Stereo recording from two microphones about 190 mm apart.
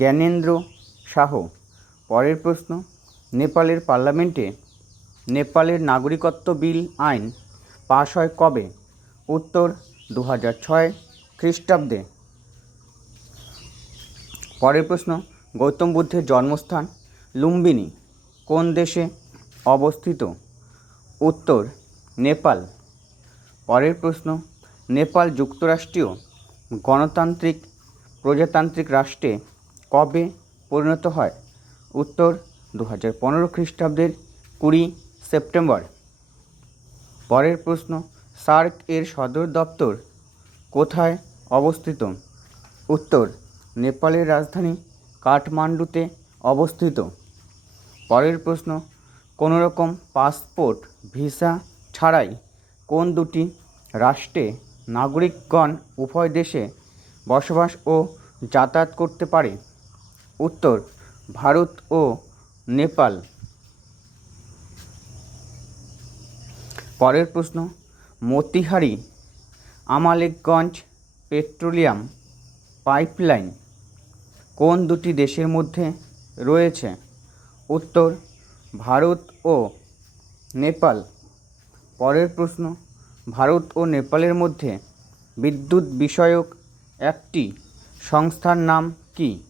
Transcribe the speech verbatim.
জ্ঞানেন্দ্র সাহ। পরের প্রশ্ন, নেপালের পার্লামেন্টে নেপালের নাগরিকত্ব বিল আইন পাশ হয় কবে? উত্তর দু হাজার ছয় খ্রিস্টাব্দে। পরের প্রশ্ন, গৌতম বুদ্ধের জন্মস্থান লুম্বিনী কোন দেশে অবস্থিত? উত্তর নেপাল। পরের প্রশ্ন, নেপাল যুক্তরাষ্ট্রীয় গণতান্ত্রিক প্রজাতান্ত্রিক রাষ্ট্রে কবে পরিণত হয়? উত্তর দু হাজার পনেরো খ্রিস্টাব্দের কুড়ি সেপ্টেম্বর। পরের প্রশ্ন, সার্ক এর সদর দপ্তর কোথায় অবস্থিত? উত্তর নেপালের রাজধানী কাঠমান্ডুতে অবস্থিত। পরের প্রশ্ন, কোনো রকম পাসপোর্ট ভিসা ছাড়াই কোন দুটি রাষ্ট্রে নাগরিকগণ উভয় দেশে বসবাস ও যাতায়াত করতে পারে? উত্তর ভারত ও নেপাল। পরের প্রশ্ন, মতিহারি আমালেকগঞ্জ পেট্রোলিয়াম পাইপলাইন কোন দুটি দেশের মধ্যে রয়েছে? উত্তর ভারত ও নেপাল। পরের প্রশ্ন, ভারত ও নেপালের মধ্যে বিদ্যুৎ বিষয়ক একটি সংস্থার নাম কি?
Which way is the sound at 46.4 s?
15° right (ahead or behind).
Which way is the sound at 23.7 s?
Centre (ahead or behind).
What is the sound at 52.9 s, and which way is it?
Speech, 10° right (ahead or behind).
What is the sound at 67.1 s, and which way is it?
Speech, 5° right (ahead or behind).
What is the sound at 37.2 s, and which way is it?
Speech, 5° right (ahead or behind).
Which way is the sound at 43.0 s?
15° right (ahead or behind).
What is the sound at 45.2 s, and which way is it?
Speech, 5° right (ahead or behind).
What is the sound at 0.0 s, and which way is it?
Speech, 15° right (ahead or behind).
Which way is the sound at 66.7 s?
5° right (ahead or behind).